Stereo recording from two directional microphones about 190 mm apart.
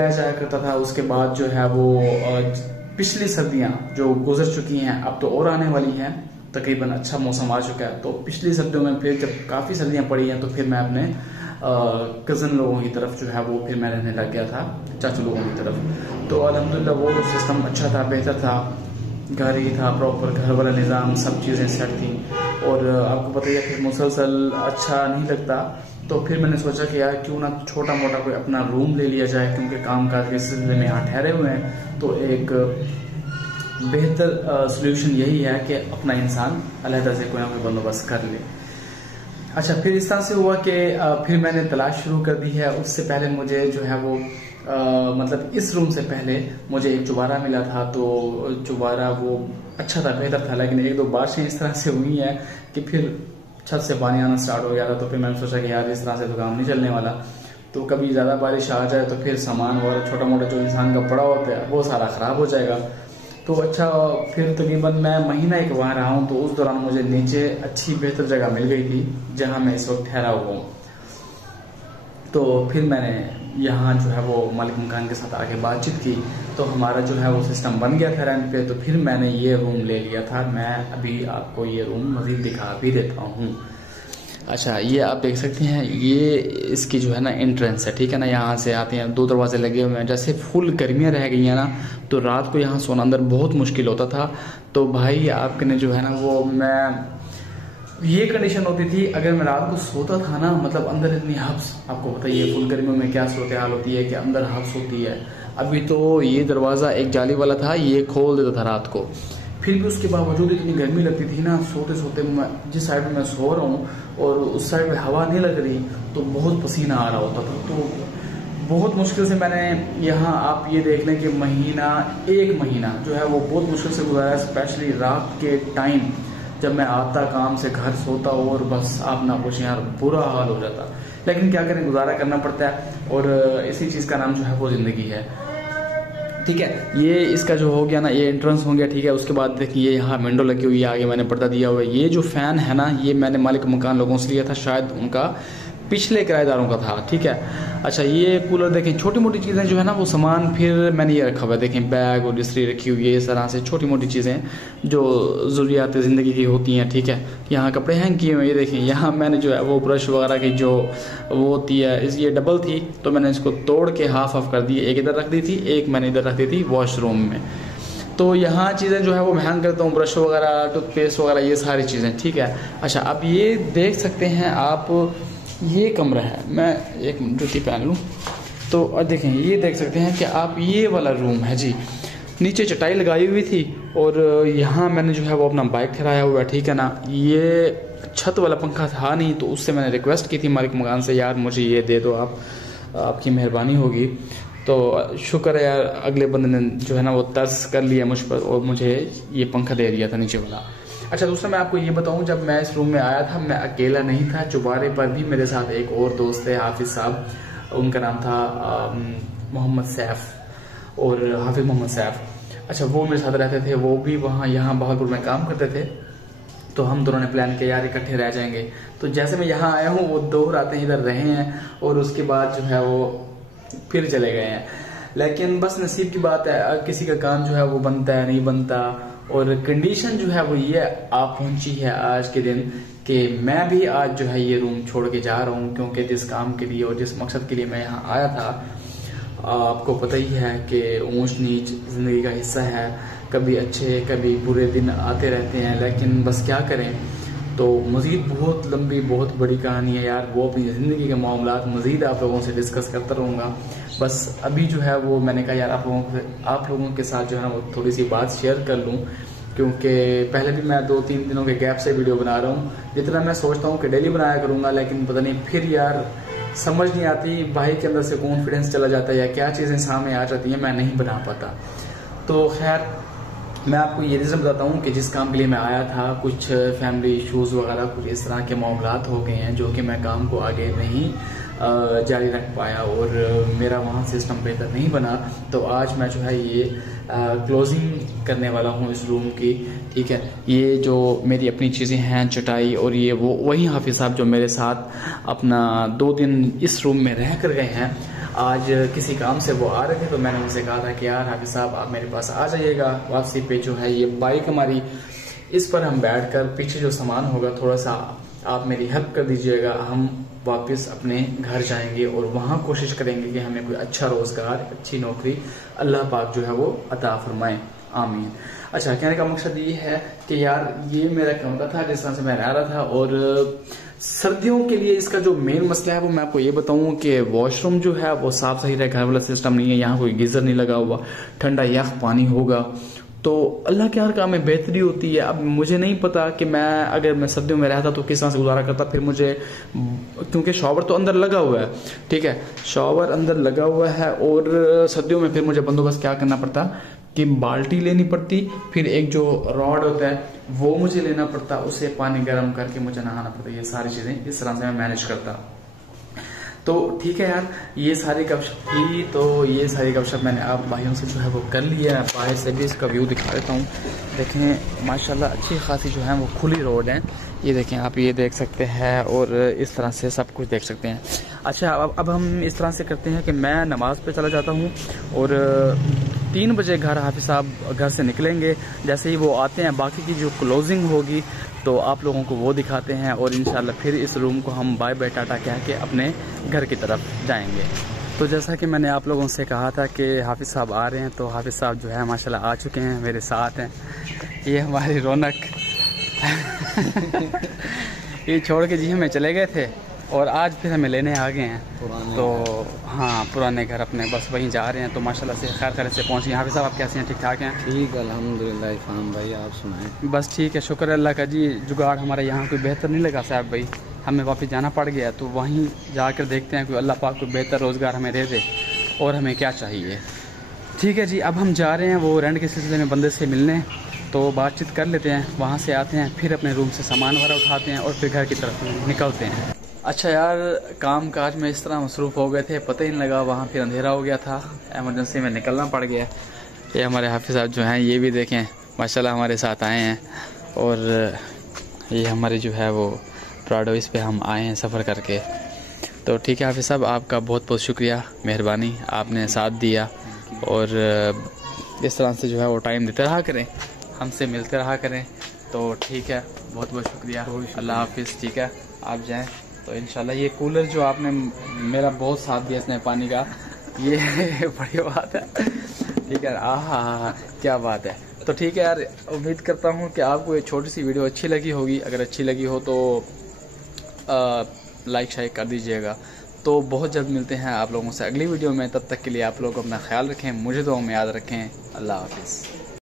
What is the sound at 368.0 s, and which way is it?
Speech, centre (ahead or behind).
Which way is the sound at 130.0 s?
10° right (ahead or behind).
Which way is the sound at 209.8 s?
10° right (ahead or behind).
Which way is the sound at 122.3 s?
10° right (ahead or behind).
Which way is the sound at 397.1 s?
5° right (ahead or behind).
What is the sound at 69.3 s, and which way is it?
Speech, 10° right (ahead or behind).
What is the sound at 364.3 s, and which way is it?
Speech, 15° right (ahead or behind).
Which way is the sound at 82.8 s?
15° right (ahead or behind).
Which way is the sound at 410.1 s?
Centre (ahead or behind).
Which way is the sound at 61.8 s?
15° right (ahead or behind).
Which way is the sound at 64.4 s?
15° right (ahead or behind).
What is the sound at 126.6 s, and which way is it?
A man's voice, 15° right (ahead or behind).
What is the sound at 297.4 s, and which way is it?
Speech, 10° right (ahead or behind).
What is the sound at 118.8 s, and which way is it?
A man's voice, 10° right (ahead or behind).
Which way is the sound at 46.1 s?
15° right (ahead or behind).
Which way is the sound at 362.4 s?
15° right (ahead or behind).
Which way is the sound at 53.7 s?
15° right (ahead or behind).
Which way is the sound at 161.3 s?
Centre (ahead or behind).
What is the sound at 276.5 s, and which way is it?
Speech, 10° right (ahead or behind).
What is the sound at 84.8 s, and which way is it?
A man's voice, centre (ahead or behind).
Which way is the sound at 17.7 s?
15° right (ahead or behind).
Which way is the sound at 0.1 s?
15° right (ahead or behind).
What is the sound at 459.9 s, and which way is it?
Speech, 5° right (ahead or behind).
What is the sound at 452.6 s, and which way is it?
Speech, 10° left (ahead or behind).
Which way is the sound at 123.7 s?
10° right (ahead or behind).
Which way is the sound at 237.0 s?
10° right (ahead or behind).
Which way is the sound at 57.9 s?
15° right (ahead or behind).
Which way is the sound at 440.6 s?
15° left (ahead or behind).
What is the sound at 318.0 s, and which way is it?
Speech, 15° right (ahead or behind).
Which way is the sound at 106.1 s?
Centre (ahead or behind).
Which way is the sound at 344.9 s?
Centre (ahead or behind).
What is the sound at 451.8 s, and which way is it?
Speech, 25° left (ahead or behind).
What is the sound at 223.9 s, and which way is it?
A man's voice, 10° right (ahead or behind).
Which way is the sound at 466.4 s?
20° left (ahead or behind).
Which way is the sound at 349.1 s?
15° right (ahead or behind).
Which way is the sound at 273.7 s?
15° right (ahead or behind).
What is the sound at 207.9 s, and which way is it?
A man's voice, 10° right (ahead or behind).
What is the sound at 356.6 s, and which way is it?
Speech, 10° right (ahead or behind).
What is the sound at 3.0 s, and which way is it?
Speech, 15° right (ahead or behind).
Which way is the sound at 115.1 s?
15° right (ahead or behind).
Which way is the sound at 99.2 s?
10° right (ahead or behind).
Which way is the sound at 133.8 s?
10° right (ahead or behind).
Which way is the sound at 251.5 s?
15° right (ahead or behind).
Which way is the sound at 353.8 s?
10° right (ahead or behind).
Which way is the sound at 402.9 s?
Centre (ahead or behind).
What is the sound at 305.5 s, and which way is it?
Speech, 10° right (ahead or behind).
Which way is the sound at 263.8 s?
10° right (ahead or behind).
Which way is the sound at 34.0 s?
15° right (ahead or behind).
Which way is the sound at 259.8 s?
10° right (ahead or behind).